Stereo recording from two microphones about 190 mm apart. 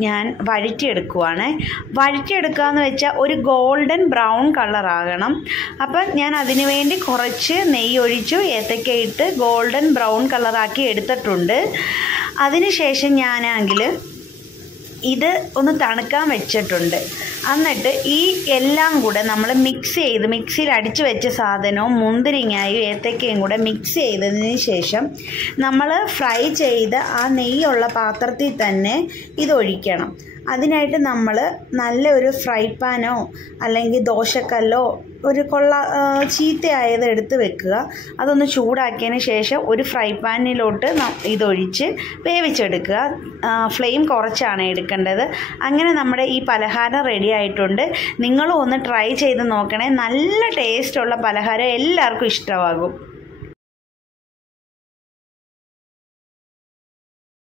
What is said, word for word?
ഞാൻ വഴറ്റിയെടുക്കുവാണ്. വഴറ്റിയെടുക്കുക എന്ന് വെച്ചാൽ ഒരു ഗോൾഡൻ ബ്രൗൺ കളറാകണം. അപ്പം ഞാൻ അതിന് വേണ്ടി കുറച്ച് നെയ്യ് ഒഴിച്ചു ഏത്തക്ക ഇട്ട് ഗോൾഡൻ ബ്രൗൺ കളറാക്കി എടുത്തിട്ടുണ്ട്. അതിനുശേഷം ഞാനാണെങ്കിൽ ഇത് ഒന്ന് തണുക്കാൻ വെച്ചിട്ടുണ്ട്. എന്നിട്ട് ഈ എല്ലാം കൂടെ നമ്മൾ മിക്സ് ചെയ്ത് മിക്സിയിൽ അടിച്ചു വെച്ച സാധനവും മുന്തിരിങ്ങയും ഏത്തക്കയും കൂടെ മിക്സ് ചെയ്തതിന് ശേഷം നമ്മൾ ഫ്രൈ ചെയ്ത് ആ നെയ്യുള്ള പാത്രത്തിൽ തന്നെ ഇതൊഴിക്കണം. അതിനായിട്ട് നമ്മൾ നല്ലൊരു ഫ്രൈ പാനോ അല്ലെങ്കിൽ ദോശക്കല്ലോ ഒരു കൊള്ള ചീത്തയായത് എടുത്ത് വെക്കുക. അതൊന്ന് ചൂടാക്കിയതിന് ശേഷം ഒരു ഫ്രൈ പാനിലോട്ട് ഇതൊഴിച്ച് വേവിച്ചെടുക്കുക. ഫ്ലെയിം കുറച്ചാണ് എടുക്കേണ്ടത്. അങ്ങനെ നമ്മുടെ ഈ പലഹാരം റെഡി ആയിട്ടുണ്ട്. നിങ്ങളും ഒന്ന് ട്രൈ ചെയ്ത് നോക്കണേ. നല്ല ടേസ്റ്റുള്ള പലഹാരം എല്ലാവർക്കും ഇഷ്ടമാകും.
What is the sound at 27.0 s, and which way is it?
A woman's voice, 25° left (ahead or behind).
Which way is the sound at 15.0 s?
5° left (ahead or behind).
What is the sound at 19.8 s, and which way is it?
A woman's voice, centre (ahead or behind).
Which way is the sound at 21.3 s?
20° left (ahead or behind).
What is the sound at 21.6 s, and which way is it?
A woman's voice, centre (ahead or behind).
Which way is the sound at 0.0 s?
Centre (ahead or behind).